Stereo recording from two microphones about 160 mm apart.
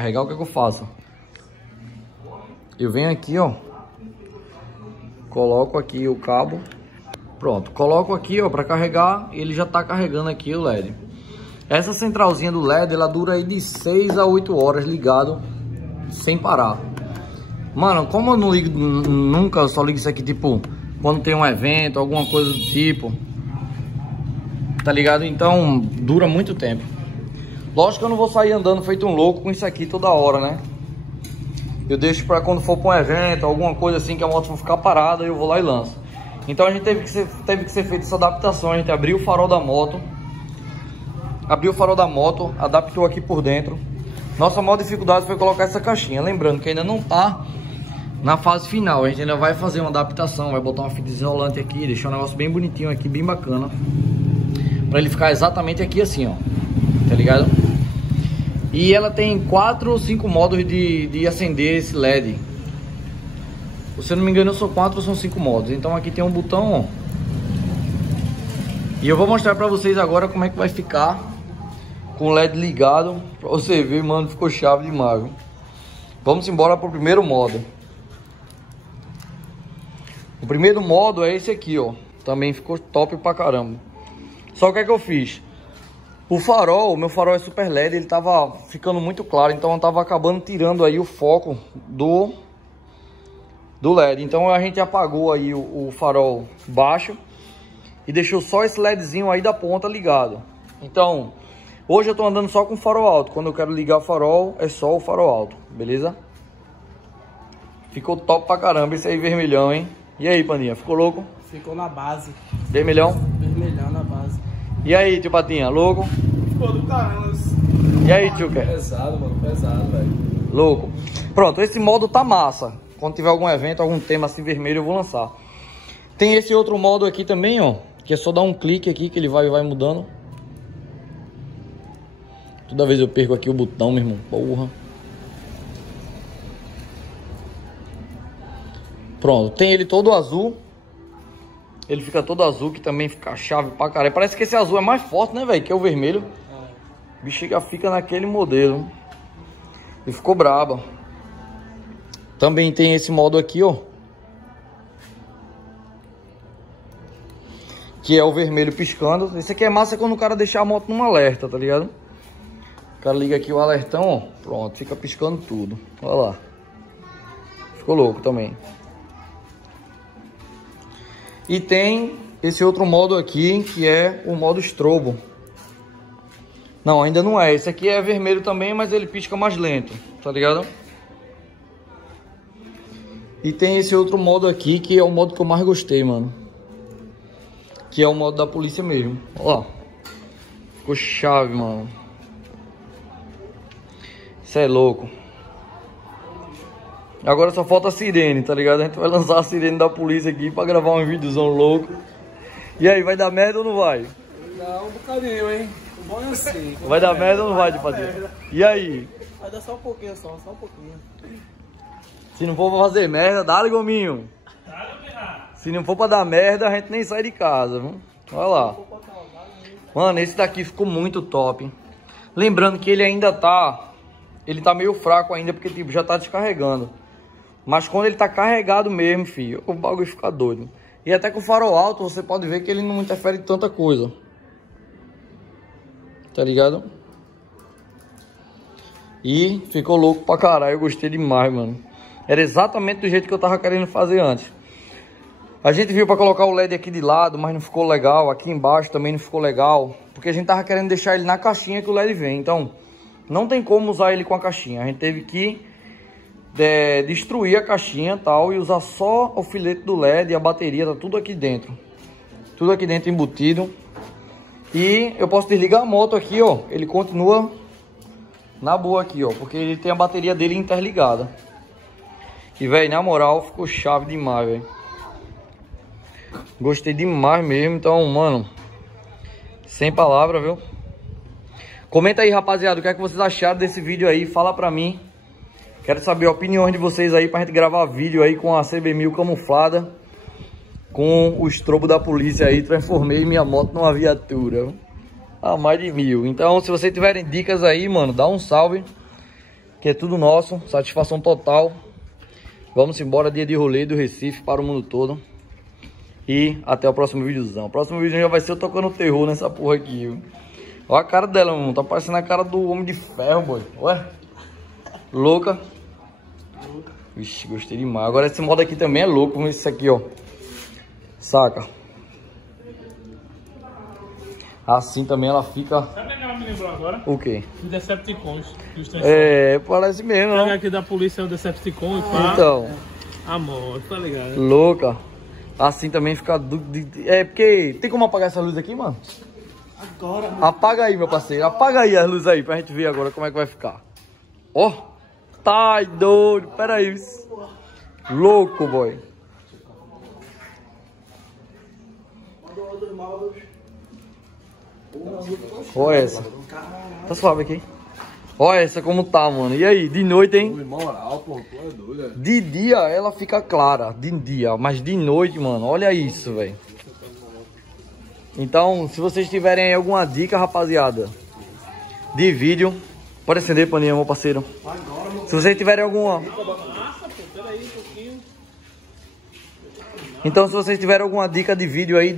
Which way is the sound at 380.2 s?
15° left (ahead or behind).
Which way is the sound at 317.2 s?
10° left (ahead or behind).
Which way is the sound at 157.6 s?
25° left (ahead or behind).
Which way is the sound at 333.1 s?
Centre (ahead or behind).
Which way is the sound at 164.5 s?
10° left (ahead or behind).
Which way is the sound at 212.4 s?
40° left (ahead or behind).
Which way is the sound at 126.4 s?
40° left (ahead or behind).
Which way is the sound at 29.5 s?
15° left (ahead or behind).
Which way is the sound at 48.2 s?
5° left (ahead or behind).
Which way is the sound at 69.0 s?
5° left (ahead or behind).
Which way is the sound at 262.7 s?
10° left (ahead or behind).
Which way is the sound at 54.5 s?
5° right (ahead or behind).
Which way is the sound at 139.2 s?
35° left (ahead or behind).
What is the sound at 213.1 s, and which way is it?
A man's voice, 20° left (ahead or behind).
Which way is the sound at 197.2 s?
10° left (ahead or behind).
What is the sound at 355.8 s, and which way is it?
A man's voice, 15° left (ahead or behind).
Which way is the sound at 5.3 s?
15° left (ahead or behind).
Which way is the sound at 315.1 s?
10° left (ahead or behind).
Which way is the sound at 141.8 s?
10° left (ahead or behind).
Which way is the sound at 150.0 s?
10° left (ahead or behind).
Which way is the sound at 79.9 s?
10° left (ahead or behind).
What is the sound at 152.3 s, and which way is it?
A man's voice, 25° left (ahead or behind).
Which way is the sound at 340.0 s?
20° left (ahead or behind).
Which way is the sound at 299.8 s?
15° left (ahead or behind).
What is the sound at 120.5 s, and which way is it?
A man's voice, 15° left (ahead or behind).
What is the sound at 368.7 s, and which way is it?
A man's voice, centre (ahead or behind).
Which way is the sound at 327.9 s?
40° left (ahead or behind).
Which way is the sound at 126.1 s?
20° left (ahead or behind).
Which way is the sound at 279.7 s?
5° left (ahead or behind).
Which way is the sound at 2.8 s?
25° left (ahead or behind).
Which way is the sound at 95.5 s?
10° left (ahead or behind).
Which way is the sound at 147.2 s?
10° left (ahead or behind).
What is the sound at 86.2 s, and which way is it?
A man's voice, 20° left (ahead or behind).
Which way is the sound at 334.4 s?
10° left (ahead or behind).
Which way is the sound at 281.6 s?
10° left (ahead or behind).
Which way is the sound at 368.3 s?
10° left (ahead or behind).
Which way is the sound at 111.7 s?
Centre (ahead or behind).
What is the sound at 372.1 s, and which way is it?
A man's voice, 10° left (ahead or behind).